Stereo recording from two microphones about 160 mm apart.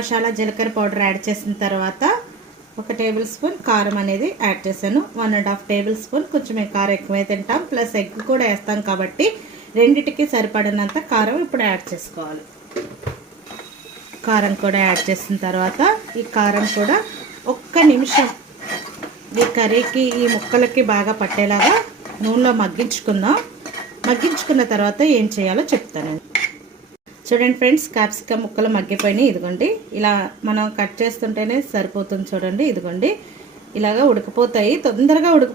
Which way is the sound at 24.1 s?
45° right (ahead or behind).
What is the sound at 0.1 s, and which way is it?
Speech, 50° right (ahead or behind).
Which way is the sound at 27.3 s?
45° right (ahead or behind).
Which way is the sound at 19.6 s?
40° right (ahead or behind).